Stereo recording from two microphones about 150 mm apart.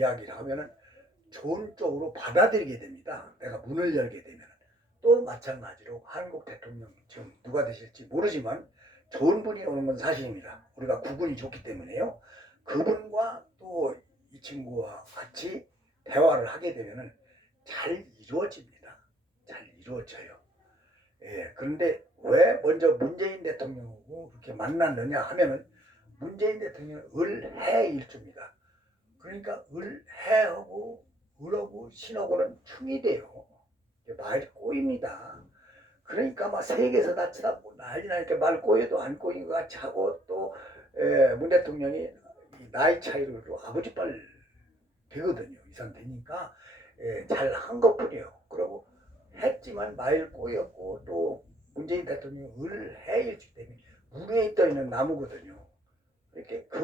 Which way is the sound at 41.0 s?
25° right (ahead or behind).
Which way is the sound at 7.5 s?
25° right (ahead or behind).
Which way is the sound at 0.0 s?
25° right (ahead or behind).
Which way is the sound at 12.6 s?
25° right (ahead or behind).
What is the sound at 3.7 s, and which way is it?
Speech, 25° right (ahead or behind).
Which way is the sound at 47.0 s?
20° right (ahead or behind).